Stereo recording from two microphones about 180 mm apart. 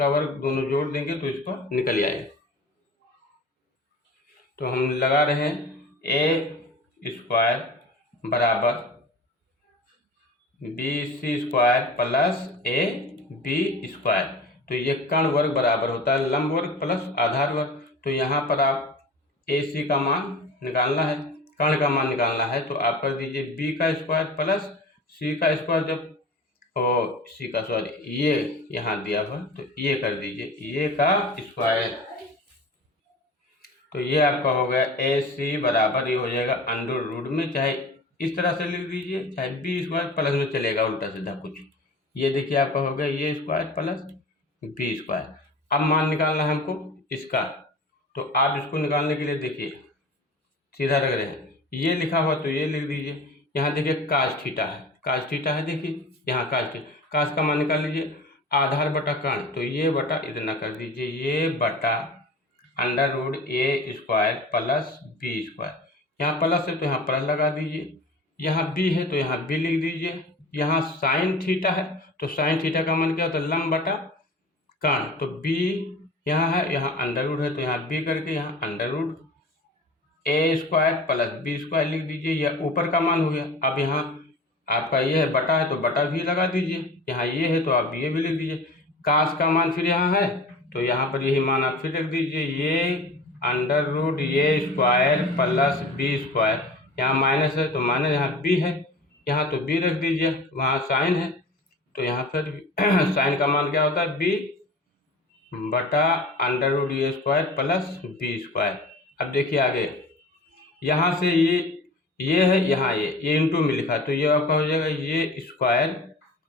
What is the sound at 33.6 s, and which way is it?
Speech, 60° left (ahead or behind).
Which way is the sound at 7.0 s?
55° left (ahead or behind).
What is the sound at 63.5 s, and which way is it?
Speech, 55° left (ahead or behind).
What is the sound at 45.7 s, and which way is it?
Speech, 60° left (ahead or behind).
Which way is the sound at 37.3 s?
55° left (ahead or behind).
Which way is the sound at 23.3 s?
60° left (ahead or behind).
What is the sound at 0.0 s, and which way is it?
A man's voice, 55° left (ahead or behind).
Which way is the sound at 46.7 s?
60° left (ahead or behind).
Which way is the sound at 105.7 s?
60° left (ahead or behind).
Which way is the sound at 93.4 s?
60° left (ahead or behind).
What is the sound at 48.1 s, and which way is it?
Speech, 60° left (ahead or behind).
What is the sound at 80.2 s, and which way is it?
A man's voice, 55° left (ahead or behind).